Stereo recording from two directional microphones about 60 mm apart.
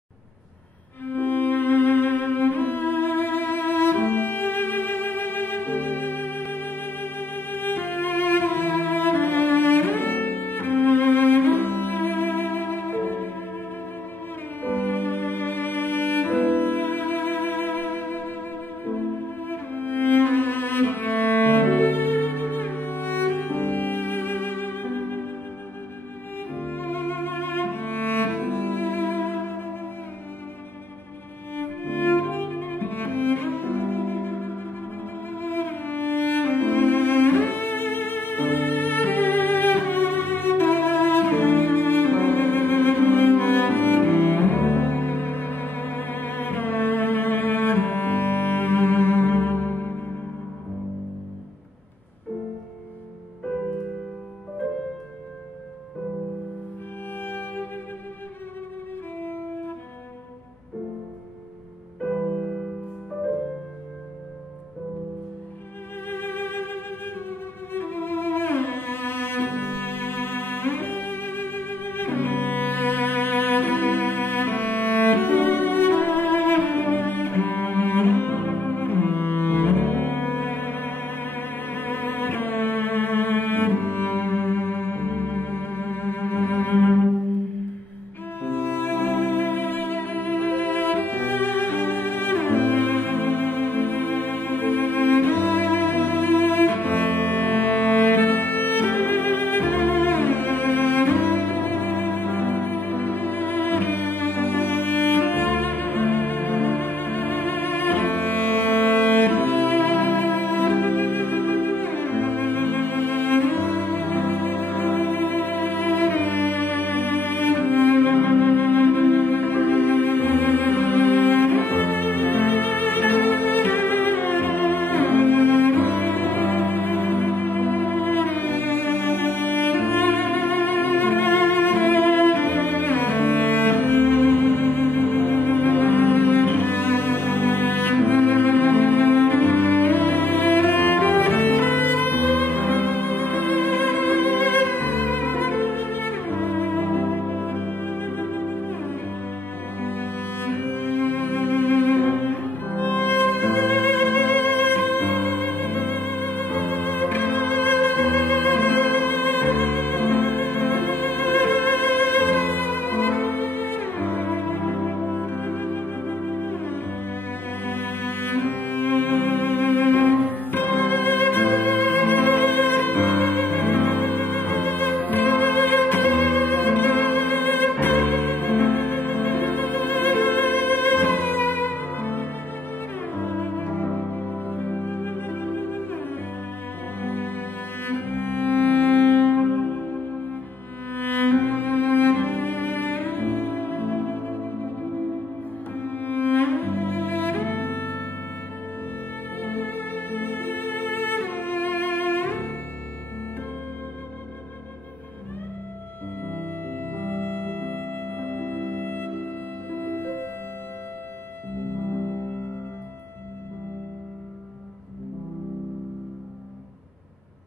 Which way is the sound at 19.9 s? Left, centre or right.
Left.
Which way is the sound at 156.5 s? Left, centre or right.
Left.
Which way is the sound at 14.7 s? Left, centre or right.
Left.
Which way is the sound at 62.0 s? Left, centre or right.
Centre.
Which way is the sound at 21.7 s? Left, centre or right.
Left.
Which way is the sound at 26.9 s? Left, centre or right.
Left.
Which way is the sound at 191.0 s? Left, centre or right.
Left.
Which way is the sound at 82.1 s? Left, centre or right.
Left.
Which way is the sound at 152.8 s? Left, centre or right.
Left.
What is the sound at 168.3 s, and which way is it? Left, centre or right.
Cello, left.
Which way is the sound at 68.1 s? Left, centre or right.
Left.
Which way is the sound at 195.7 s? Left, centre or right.
Left.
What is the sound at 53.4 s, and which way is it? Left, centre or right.
Music, centre.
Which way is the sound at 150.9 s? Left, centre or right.
Left.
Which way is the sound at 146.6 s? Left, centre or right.
Left.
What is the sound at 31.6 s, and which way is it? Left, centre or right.
Music, left.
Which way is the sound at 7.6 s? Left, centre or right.
Left.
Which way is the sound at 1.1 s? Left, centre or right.
Left.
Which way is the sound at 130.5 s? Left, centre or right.
Left.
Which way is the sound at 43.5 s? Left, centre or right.
Left.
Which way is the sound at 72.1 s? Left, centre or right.
Left.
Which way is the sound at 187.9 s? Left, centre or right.
Left.